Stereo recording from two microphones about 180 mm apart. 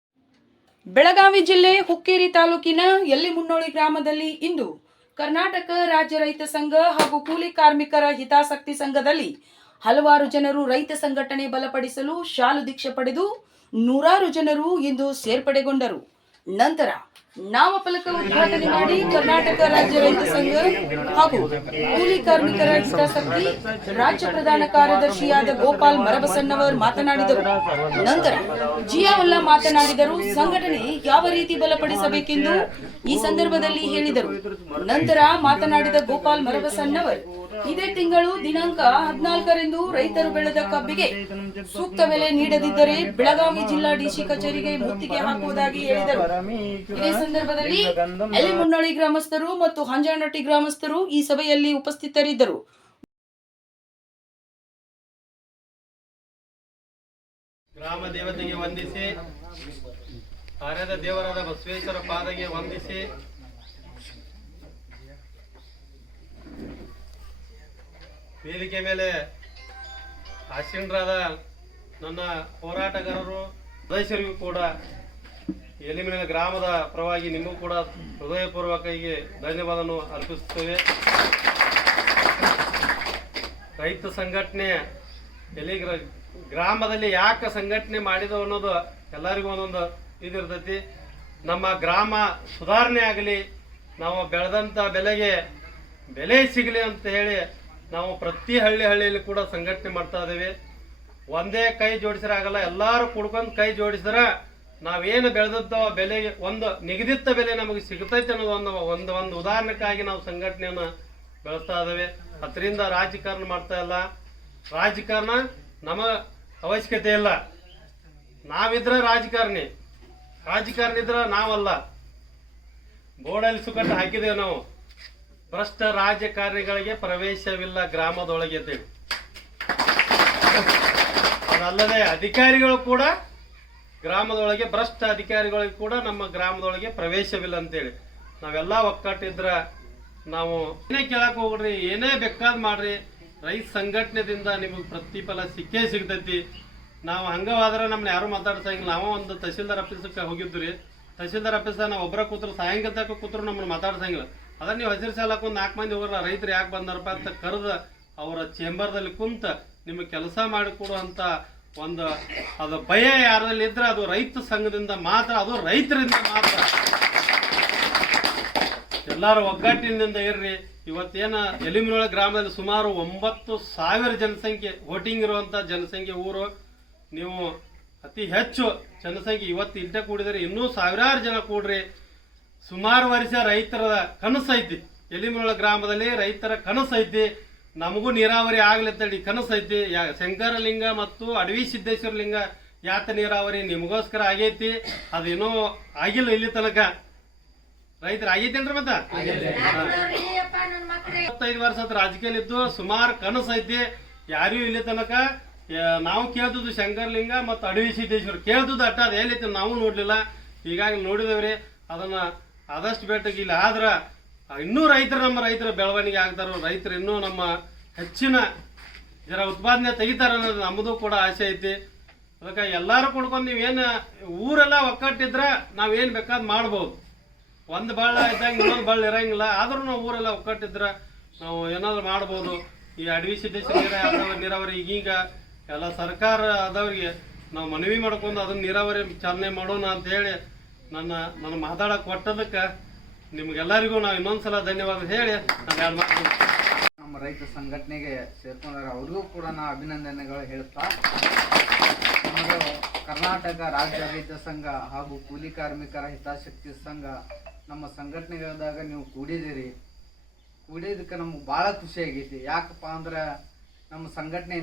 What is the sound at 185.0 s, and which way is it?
Speech, centre (ahead or behind).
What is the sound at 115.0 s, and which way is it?
Speech, 10° left (ahead or behind).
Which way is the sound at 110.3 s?
5° left (ahead or behind).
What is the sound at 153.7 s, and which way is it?
Speech, 10° left (ahead or behind).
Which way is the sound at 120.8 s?
10° left (ahead or behind).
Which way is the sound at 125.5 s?
Centre (ahead or behind).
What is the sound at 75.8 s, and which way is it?
A man's voice, 5° right (ahead or behind).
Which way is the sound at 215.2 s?
10° left (ahead or behind).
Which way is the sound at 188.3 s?
10° left (ahead or behind).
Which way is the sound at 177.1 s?
Centre (ahead or behind).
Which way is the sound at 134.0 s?
Centre (ahead or behind).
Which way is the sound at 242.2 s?
10° left (ahead or behind).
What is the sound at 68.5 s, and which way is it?
A man's voice, centre (ahead or behind).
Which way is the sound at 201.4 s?
10° left (ahead or behind).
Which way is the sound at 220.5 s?
10° left (ahead or behind).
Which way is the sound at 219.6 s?
10° left (ahead or behind).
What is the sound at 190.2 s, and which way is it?
Speech, centre (ahead or behind).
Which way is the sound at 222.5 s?
10° left (ahead or behind).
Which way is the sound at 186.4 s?
10° left (ahead or behind).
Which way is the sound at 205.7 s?
10° left (ahead or behind).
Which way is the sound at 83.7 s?
5° left (ahead or behind).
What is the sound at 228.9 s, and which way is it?
A man's voice, 10° left (ahead or behind).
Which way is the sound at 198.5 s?
10° left (ahead or behind).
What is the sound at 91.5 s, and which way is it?
A man's voice, 5° left (ahead or behind).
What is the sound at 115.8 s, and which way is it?
A man's voice, centre (ahead or behind).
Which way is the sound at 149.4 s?
5° left (ahead or behind).